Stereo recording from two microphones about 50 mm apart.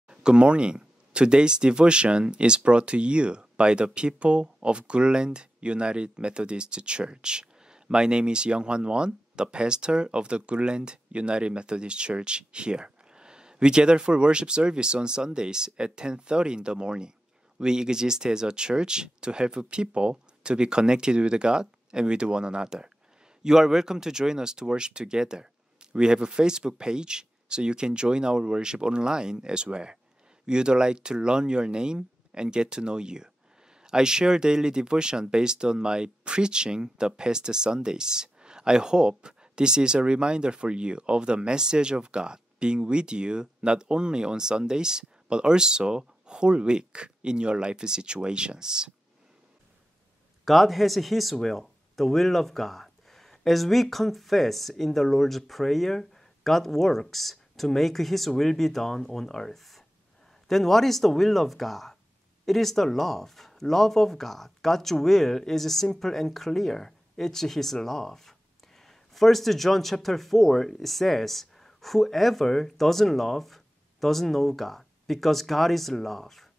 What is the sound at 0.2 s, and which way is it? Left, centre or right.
Speech, right.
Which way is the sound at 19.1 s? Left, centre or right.
Centre.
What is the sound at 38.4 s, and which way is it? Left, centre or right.
Speech, centre.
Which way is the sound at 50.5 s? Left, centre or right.
Centre.